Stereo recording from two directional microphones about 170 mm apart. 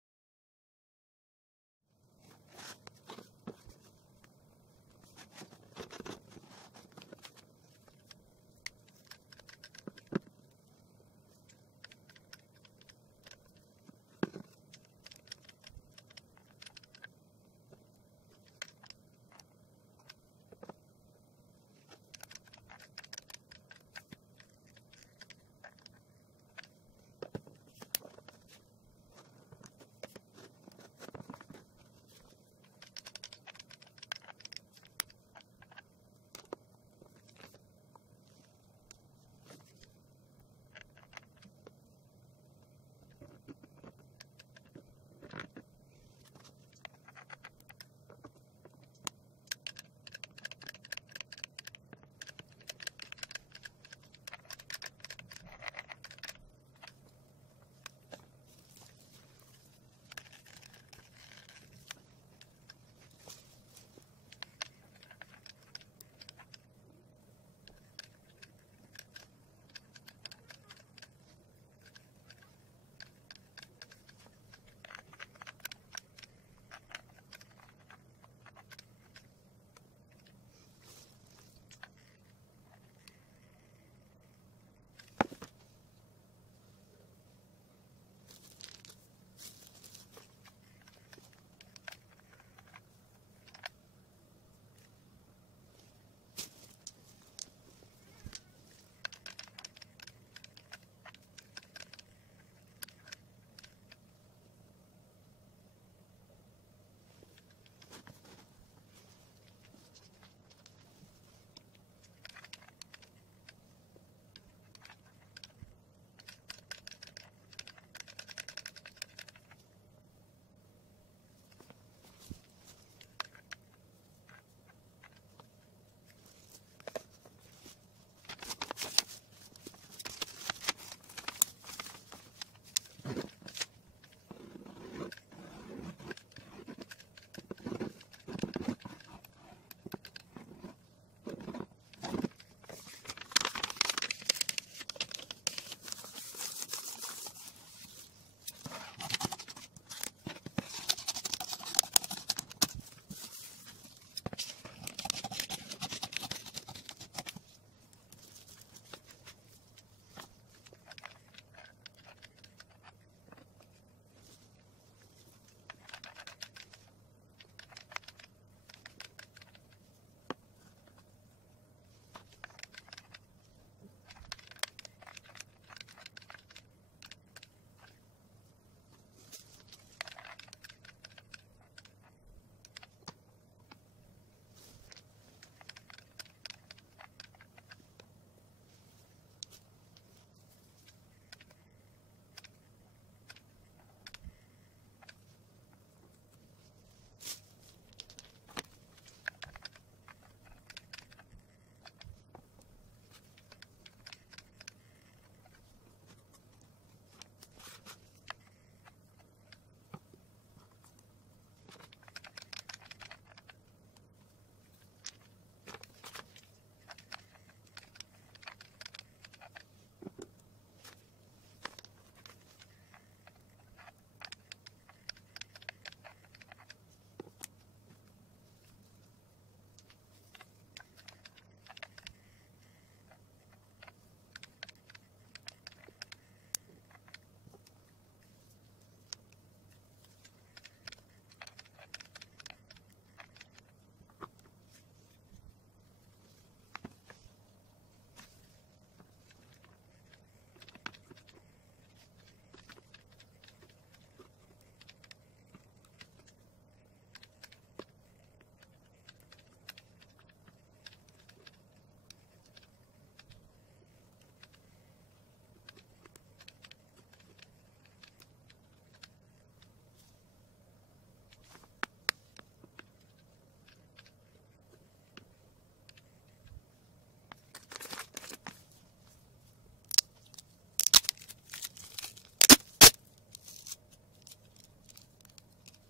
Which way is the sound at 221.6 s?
15° right (ahead or behind).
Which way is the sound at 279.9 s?
10° right (ahead or behind).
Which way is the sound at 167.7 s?
5° left (ahead or behind).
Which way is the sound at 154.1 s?
10° right (ahead or behind).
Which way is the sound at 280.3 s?
30° right (ahead or behind).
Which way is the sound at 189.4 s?
15° right (ahead or behind).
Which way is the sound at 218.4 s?
5° right (ahead or behind).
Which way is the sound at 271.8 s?
15° right (ahead or behind).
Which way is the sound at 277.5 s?
Centre (ahead or behind).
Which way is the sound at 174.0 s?
Centre (ahead or behind).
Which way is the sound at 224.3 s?
10° right (ahead or behind).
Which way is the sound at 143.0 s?
5° left (ahead or behind).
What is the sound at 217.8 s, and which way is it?
Typing, 10° right (ahead or behind).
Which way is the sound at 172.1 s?
5° right (ahead or behind).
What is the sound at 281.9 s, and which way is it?
Tearing, centre (ahead or behind).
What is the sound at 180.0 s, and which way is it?
Typing, centre (ahead or behind).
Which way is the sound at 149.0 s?
5° right (ahead or behind).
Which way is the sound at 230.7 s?
10° right (ahead or behind).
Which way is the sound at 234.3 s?
10° right (ahead or behind).